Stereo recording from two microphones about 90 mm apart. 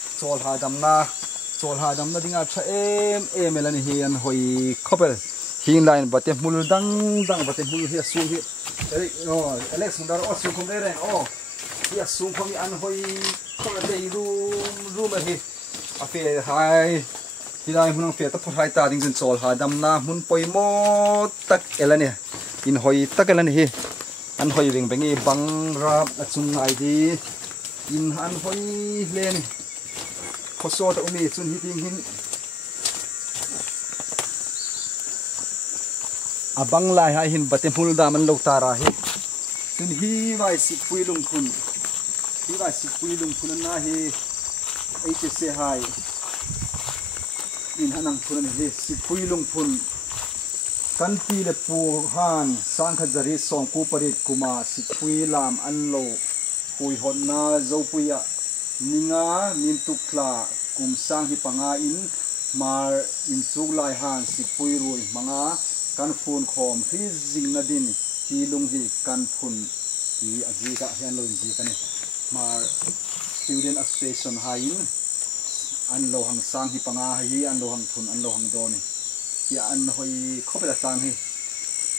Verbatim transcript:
chol ha damna chol ha damna dinga tha em em elani hian hoi khopel hin line bate mul dang dang bate mul hi su hi no Alex sundar o su khom re o hi su khom an hoi khol de room room hi a fe hai hi lai hunang fe ta phai ta ding jin chol ha damna mun poimo tak elani in hoi tak elani hi an hoi ring bengi bang rap achun ai di in an hoi len khoso ta umi chun hi ding hin abang lai hai hin bate mul da man lo tara hi chun hi vai si pui lung khun hi vai si pui lung khun na hi ai che se hai in hanang khun hi si pui lung khun kan pi le pu han sang khazari song ku parit kuma si pui lam an lo pui hon na zo puya ninga min tukla kum sang hi panga in mar in chuk lai han si pui rui manga kan phun khom hi jing na din hi lung hi kan phun hi aji ka hian lo ji ka ne mar student association hain an lo hang sang hi panga hi an lo hang thun an lo hang do ni ya an hoi khopela sang hi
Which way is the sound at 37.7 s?
10° right (ahead or behind).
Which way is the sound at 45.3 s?
5° left (ahead or behind).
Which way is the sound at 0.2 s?
15° left (ahead or behind).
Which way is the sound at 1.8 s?
25° left (ahead or behind).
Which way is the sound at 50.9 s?
20° left (ahead or behind).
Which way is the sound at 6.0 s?
15° right (ahead or behind).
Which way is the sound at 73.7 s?
5° left (ahead or behind).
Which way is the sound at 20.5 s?
10° left (ahead or behind).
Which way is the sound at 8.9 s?
15° right (ahead or behind).